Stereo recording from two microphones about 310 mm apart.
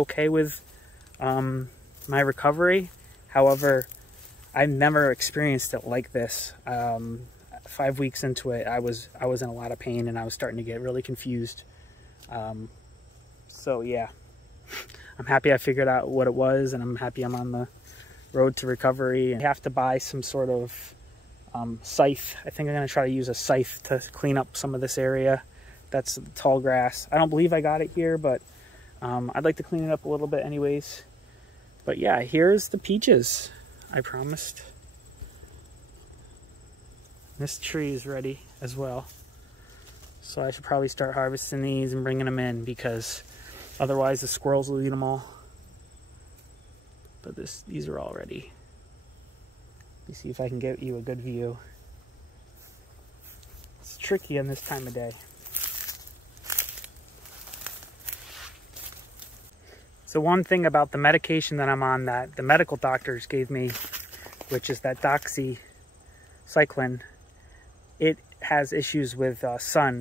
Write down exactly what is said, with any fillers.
okay with um, my recovery. However, I've never experienced it like this. Um, five weeks into it, I was I was in a lot of pain, and I was starting to get really confused. Um, so yeah, I'm happy I figured out what it was, and I'm happy I'm on the road to recovery. I have to buy some sort of um, scythe. I think I'm going to try to use a scythe to clean up some of this area. That's tall grass. I don't believe I got it here, but um, I'd like to clean it up a little bit anyways. But yeah, here's the peaches I promised. This tree is ready as well. So I should probably start harvesting these and bringing them in, because otherwise the squirrels will eat them all. But this, these are all ready. Let me see if I can get you a good view. It's tricky on this time of day. So one thing about the medication that I'm on that the medical doctors gave me, which is that doxycycline, it has issues with uh, sun.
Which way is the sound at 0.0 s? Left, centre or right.
Centre.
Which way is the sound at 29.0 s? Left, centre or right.
Centre.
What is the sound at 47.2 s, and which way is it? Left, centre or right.
Speech, centre.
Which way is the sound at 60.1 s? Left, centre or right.
Centre.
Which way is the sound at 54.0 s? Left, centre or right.
Centre.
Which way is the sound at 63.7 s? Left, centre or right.
Centre.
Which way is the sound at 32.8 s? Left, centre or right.
Right.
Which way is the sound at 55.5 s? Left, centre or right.
Centre.